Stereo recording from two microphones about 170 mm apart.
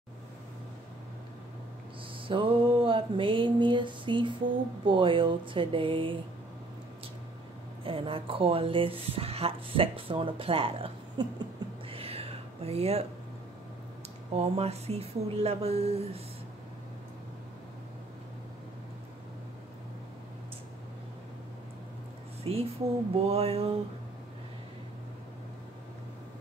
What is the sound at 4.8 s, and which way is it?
Speech, 30° right (ahead or behind).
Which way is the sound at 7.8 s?
35° right (ahead or behind).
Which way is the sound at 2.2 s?
30° right (ahead or behind).